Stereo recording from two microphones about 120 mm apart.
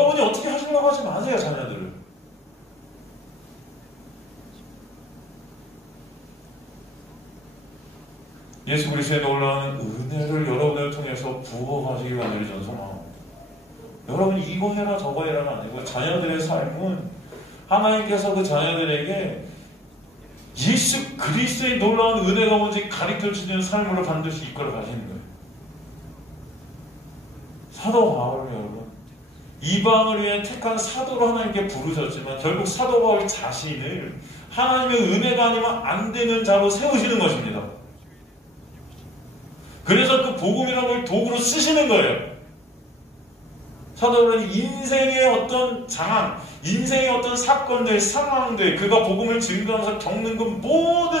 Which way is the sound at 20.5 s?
60° left (ahead or behind).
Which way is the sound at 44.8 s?
60° left (ahead or behind).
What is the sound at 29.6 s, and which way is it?
A man's voice, 60° left (ahead or behind).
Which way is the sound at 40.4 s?
60° left (ahead or behind).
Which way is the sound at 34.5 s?
60° left (ahead or behind).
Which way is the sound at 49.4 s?
60° left (ahead or behind).